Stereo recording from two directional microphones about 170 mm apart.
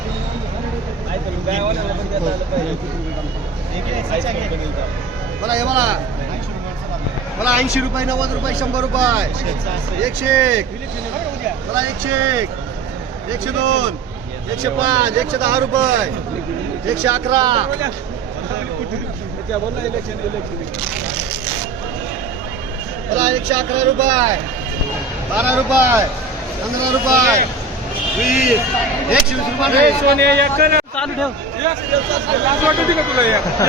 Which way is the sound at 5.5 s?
15° right (ahead or behind).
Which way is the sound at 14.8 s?
20° right (ahead or behind).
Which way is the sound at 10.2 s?
15° right (ahead or behind).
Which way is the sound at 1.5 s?
40° right (ahead or behind).